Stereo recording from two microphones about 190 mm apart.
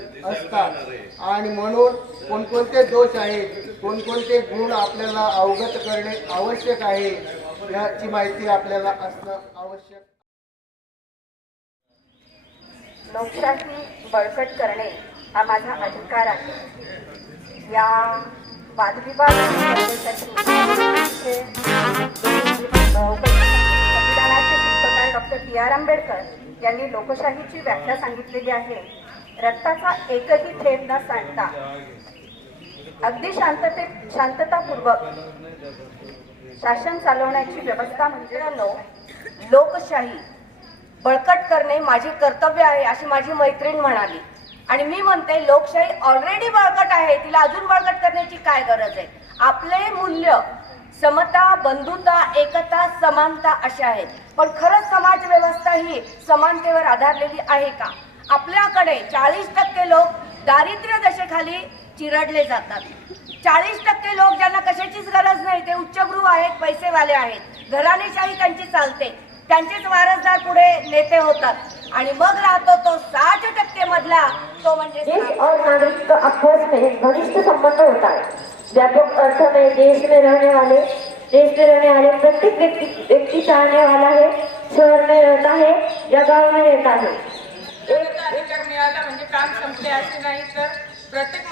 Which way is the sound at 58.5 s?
Centre (ahead or behind).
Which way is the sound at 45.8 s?
Centre (ahead or behind).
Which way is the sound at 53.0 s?
25° left (ahead or behind).